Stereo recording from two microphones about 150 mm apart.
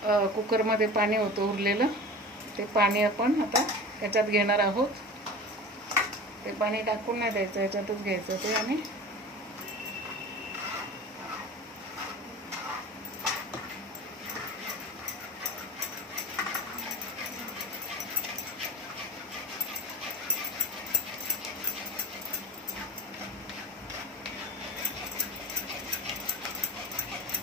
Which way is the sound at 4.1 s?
90° right.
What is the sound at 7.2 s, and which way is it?
Speech, 90° right.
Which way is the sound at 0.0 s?
80° right.